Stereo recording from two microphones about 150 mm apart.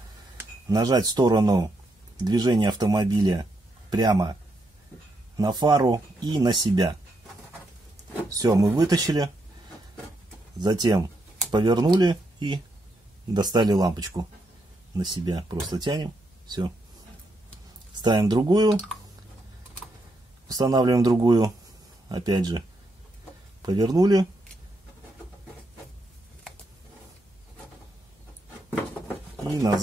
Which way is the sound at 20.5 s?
25° right (ahead or behind).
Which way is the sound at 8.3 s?
20° right (ahead or behind).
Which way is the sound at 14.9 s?
30° right (ahead or behind).